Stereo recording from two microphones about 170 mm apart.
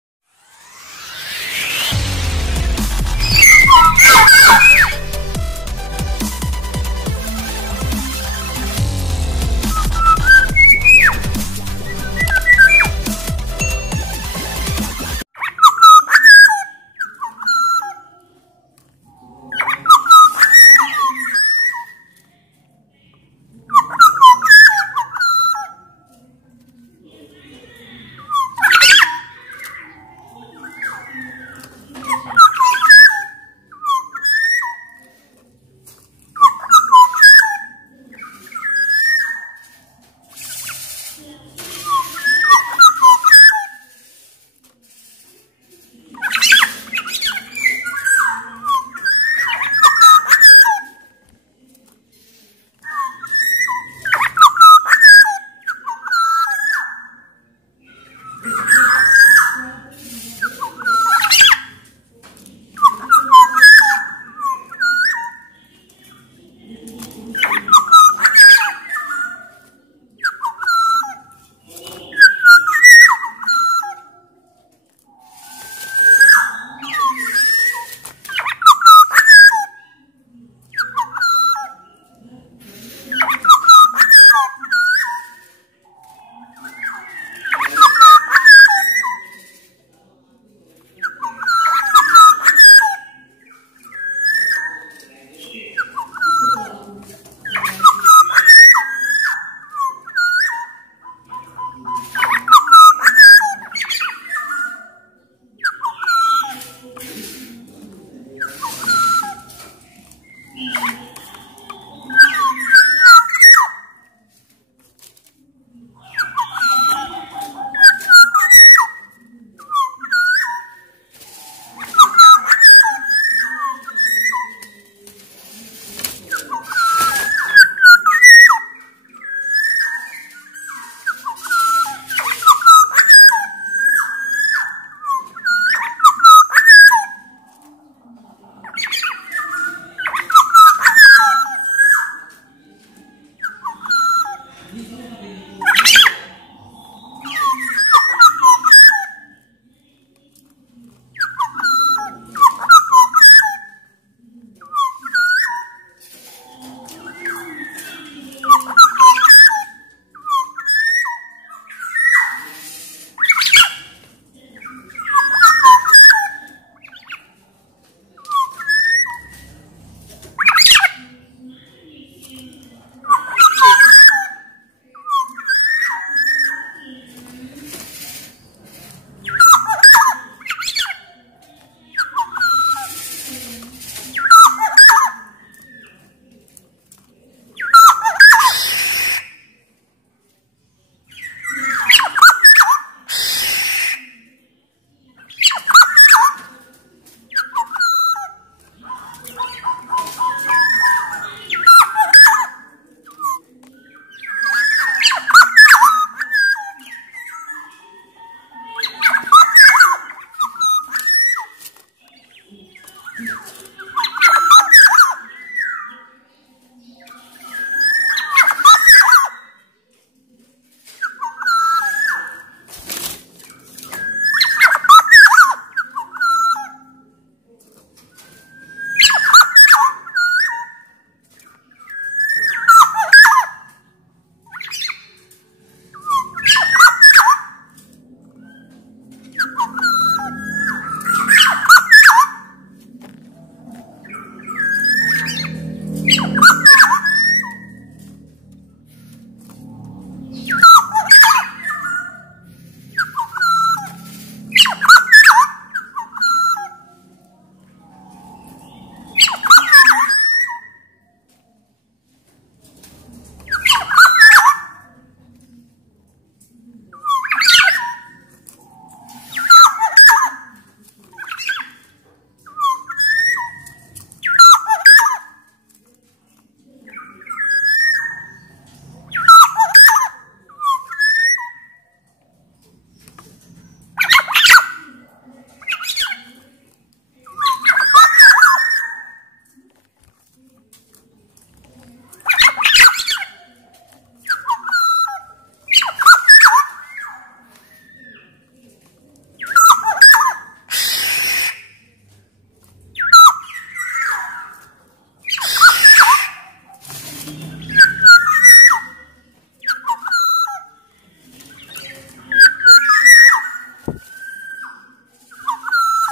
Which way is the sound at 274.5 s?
45° left (ahead or behind).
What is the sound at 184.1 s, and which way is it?
Squeak, 30° left (ahead or behind).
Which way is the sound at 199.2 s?
20° left (ahead or behind).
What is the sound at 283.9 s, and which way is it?
Squeak, centre (ahead or behind).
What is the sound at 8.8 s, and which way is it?
Music, centre (ahead or behind).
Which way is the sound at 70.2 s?
20° left (ahead or behind).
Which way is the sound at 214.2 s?
40° left (ahead or behind).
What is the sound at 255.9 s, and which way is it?
Whistle, 25° left (ahead or behind).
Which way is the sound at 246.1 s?
30° left (ahead or behind).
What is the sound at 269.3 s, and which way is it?
Squeak, 35° left (ahead or behind).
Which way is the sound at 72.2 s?
Centre (ahead or behind).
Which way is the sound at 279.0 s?
25° left (ahead or behind).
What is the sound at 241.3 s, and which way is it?
Squeak, centre (ahead or behind).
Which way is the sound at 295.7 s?
25° left (ahead or behind).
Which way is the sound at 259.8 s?
50° left (ahead or behind).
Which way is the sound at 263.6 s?
5° left (ahead or behind).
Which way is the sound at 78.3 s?
Centre (ahead or behind).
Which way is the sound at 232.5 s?
Centre (ahead or behind).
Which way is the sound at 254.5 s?
Centre (ahead or behind).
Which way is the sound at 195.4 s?
30° left (ahead or behind).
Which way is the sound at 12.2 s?
Centre (ahead or behind).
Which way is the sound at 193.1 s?
20° left (ahead or behind).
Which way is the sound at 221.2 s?
15° left (ahead or behind).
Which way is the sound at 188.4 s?
20° left (ahead or behind).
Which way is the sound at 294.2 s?
25° left (ahead or behind).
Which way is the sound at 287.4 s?
30° left (ahead or behind).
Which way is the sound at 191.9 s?
10° left (ahead or behind).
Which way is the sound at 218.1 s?
30° left (ahead or behind).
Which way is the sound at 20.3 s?
35° left (ahead or behind).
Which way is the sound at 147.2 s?
40° left (ahead or behind).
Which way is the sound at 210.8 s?
35° left (ahead or behind).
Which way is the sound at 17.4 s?
25° left (ahead or behind).